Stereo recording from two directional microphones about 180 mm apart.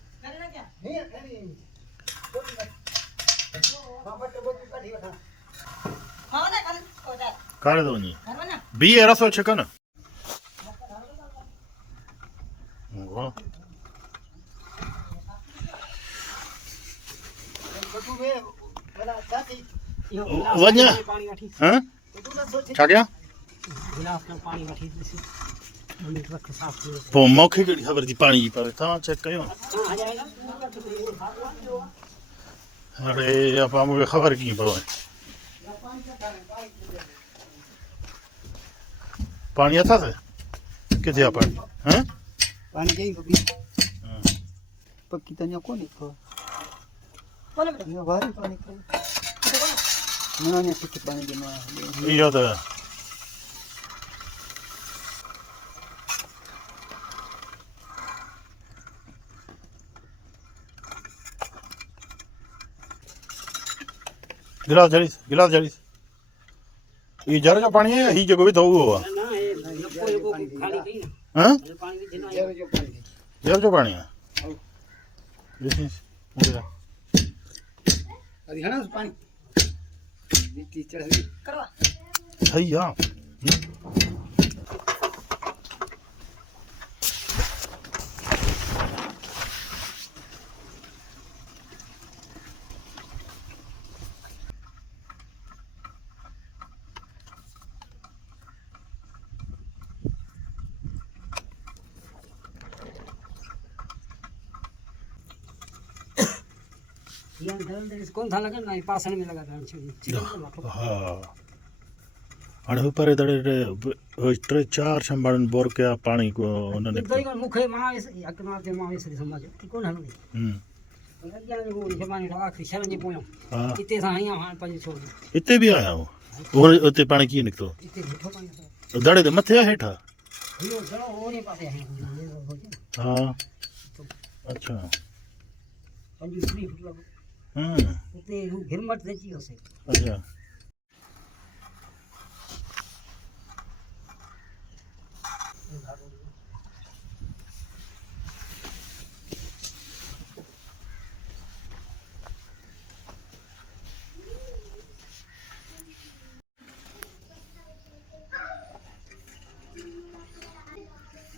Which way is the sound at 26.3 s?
25° right (ahead or behind).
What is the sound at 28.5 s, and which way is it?
Speech, 15° right (ahead or behind).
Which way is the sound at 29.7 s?
35° right (ahead or behind).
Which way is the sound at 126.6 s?
10° right (ahead or behind).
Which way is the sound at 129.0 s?
10° right (ahead or behind).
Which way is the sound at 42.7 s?
35° right (ahead or behind).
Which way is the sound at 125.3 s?
5° left (ahead or behind).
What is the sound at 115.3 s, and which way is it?
Speech, 10° left (ahead or behind).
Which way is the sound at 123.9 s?
15° right (ahead or behind).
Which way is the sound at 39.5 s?
20° right (ahead or behind).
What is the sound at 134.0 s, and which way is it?
Speech, centre (ahead or behind).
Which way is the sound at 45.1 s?
25° left (ahead or behind).